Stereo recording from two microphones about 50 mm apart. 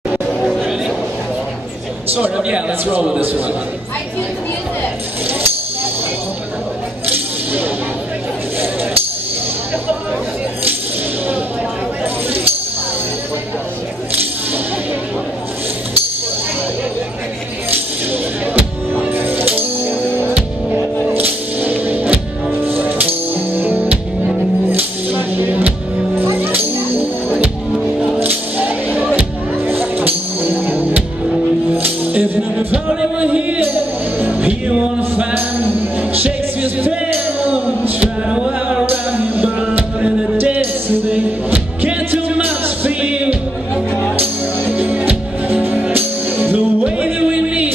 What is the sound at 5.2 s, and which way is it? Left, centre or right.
Music, right.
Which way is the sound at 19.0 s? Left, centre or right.
Right.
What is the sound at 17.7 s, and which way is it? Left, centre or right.
Music, right.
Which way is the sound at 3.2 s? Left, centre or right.
Right.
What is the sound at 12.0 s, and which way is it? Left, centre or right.
Clink, right.